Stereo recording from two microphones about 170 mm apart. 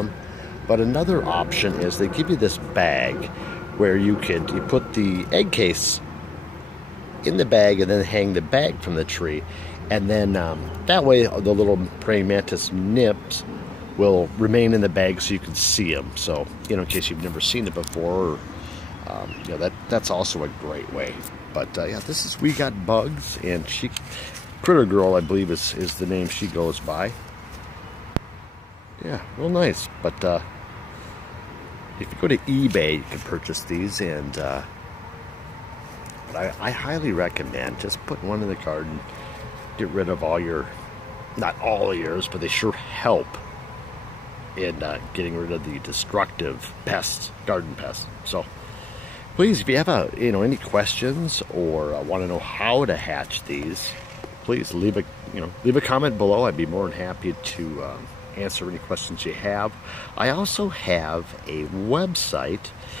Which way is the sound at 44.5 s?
10° left (ahead or behind).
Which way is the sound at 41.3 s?
15° left (ahead or behind).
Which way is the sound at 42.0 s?
10° left (ahead or behind).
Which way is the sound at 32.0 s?
10° left (ahead or behind).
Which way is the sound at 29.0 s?
10° left (ahead or behind).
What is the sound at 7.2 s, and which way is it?
Speech, 10° left (ahead or behind).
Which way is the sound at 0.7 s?
15° left (ahead or behind).